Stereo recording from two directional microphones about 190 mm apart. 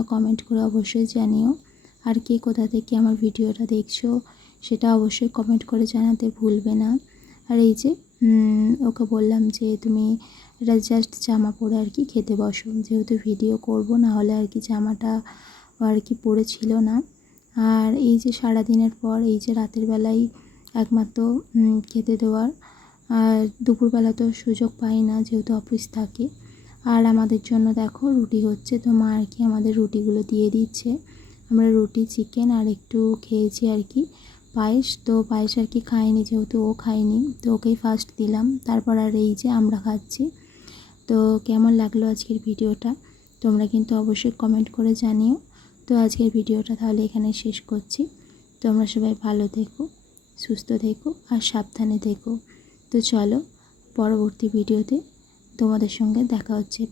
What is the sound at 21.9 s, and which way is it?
A woman's voice, 20° left (ahead or behind).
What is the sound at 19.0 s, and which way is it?
A woman's voice, 20° left (ahead or behind).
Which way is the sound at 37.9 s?
20° left (ahead or behind).